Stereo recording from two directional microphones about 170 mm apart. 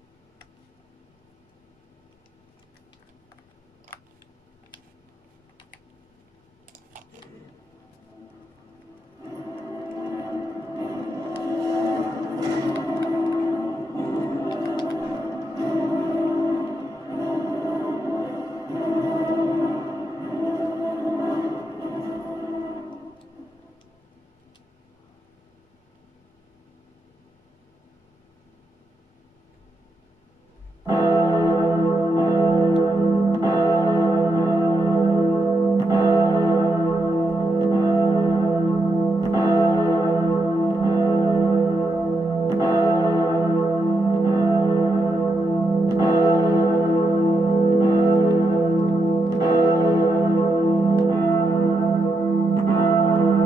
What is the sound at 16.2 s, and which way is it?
Music, 20° right (ahead or behind).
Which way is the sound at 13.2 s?
20° left (ahead or behind).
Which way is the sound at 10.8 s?
20° right (ahead or behind).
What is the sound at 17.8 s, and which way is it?
Music, 20° right (ahead or behind).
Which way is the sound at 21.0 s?
20° right (ahead or behind).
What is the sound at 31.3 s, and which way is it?
Music, 20° right (ahead or behind).